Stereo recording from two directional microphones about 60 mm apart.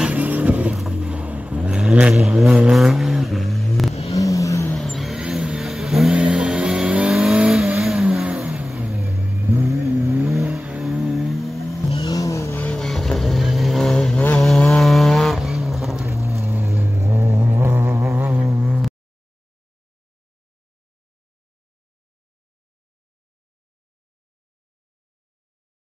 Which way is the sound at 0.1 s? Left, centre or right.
Right.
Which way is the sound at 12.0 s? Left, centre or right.
Left.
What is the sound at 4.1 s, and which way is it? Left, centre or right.
Vehicle, left.